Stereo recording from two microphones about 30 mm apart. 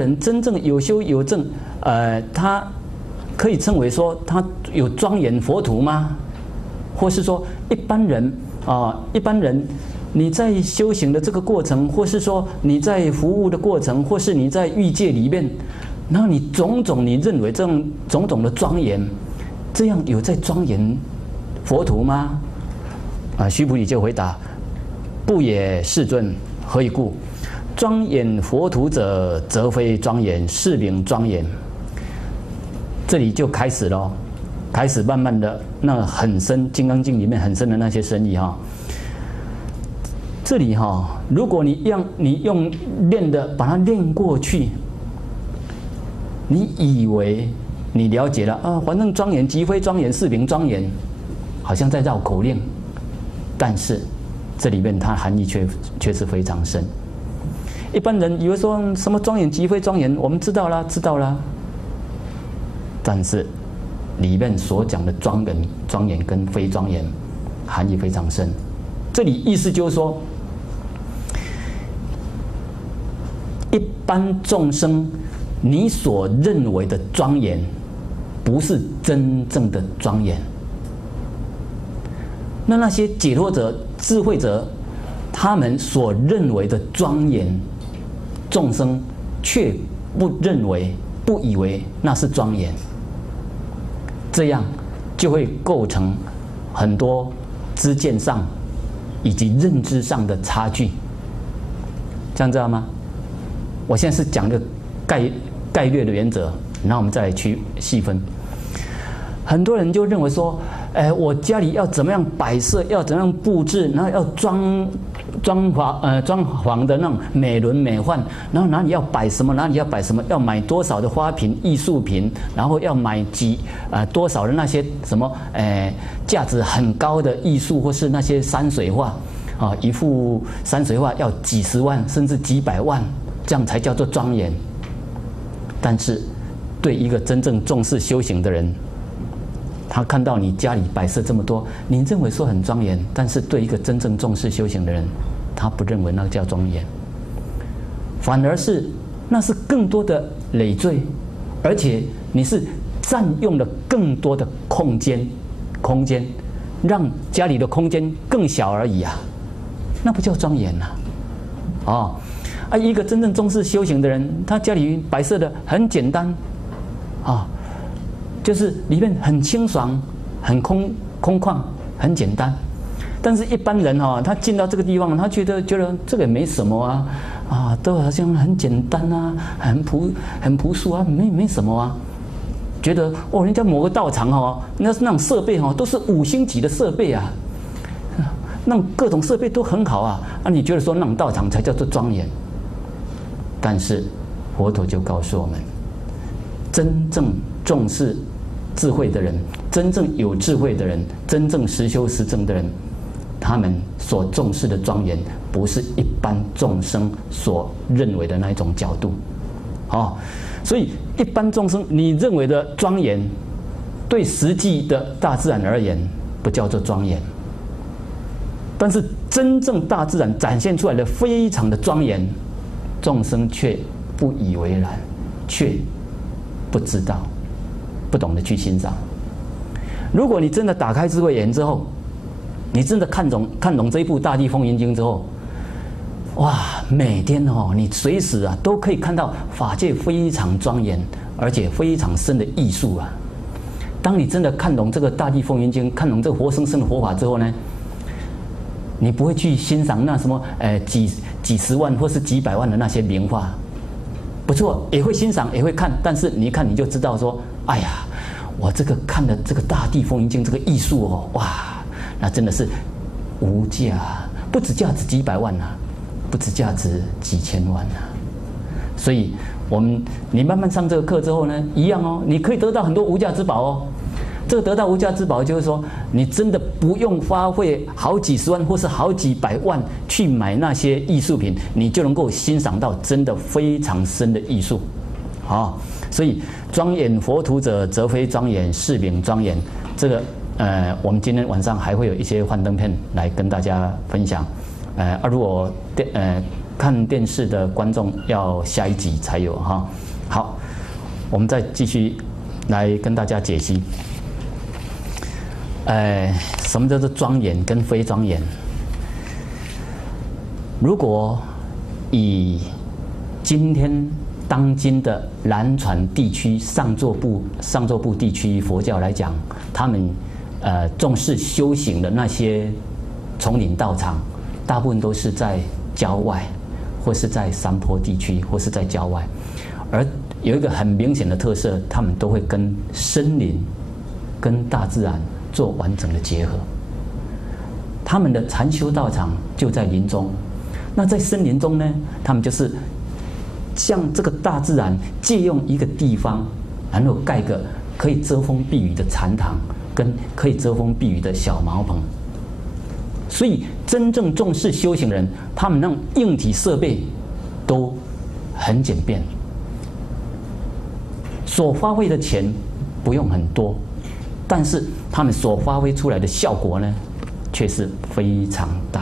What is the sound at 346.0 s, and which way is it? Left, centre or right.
Speech, right.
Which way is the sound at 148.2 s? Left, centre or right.
Right.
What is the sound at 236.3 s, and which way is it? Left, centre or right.
Speech, right.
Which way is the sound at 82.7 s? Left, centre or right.
Right.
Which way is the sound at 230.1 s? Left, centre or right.
Right.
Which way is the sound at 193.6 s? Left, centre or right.
Right.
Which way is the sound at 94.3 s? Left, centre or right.
Right.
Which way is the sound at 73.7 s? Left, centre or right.
Right.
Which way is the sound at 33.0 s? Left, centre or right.
Right.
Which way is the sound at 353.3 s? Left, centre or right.
Right.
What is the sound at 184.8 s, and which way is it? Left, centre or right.
A man's voice, right.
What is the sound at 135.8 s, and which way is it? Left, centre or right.
A man's voice, right.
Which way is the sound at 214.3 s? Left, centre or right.
Right.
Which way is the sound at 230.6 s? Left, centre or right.
Right.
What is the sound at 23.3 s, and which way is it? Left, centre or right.
Speech, right.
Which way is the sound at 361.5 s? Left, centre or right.
Right.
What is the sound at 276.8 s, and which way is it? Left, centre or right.
Speech, right.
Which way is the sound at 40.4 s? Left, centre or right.
Right.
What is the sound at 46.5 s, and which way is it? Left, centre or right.
A man's voice, right.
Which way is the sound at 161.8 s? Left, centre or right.
Right.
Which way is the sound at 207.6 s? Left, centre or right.
Right.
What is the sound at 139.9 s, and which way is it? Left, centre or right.
Speech, right.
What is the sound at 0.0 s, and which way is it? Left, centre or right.
Speech, right.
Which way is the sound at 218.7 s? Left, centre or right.
Right.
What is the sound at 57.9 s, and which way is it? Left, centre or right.
A man's voice, right.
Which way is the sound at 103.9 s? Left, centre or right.
Right.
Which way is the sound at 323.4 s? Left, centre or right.
Right.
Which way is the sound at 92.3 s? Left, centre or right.
Right.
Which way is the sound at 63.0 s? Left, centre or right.
Right.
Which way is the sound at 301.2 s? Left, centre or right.
Right.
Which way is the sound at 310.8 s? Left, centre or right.
Right.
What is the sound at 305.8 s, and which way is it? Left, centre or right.
Speech, right.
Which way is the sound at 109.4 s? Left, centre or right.
Right.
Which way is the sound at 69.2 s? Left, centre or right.
Right.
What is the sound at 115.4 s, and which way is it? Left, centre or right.
A man's voice, right.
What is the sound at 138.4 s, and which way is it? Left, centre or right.
Speech, right.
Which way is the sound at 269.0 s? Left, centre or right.
Right.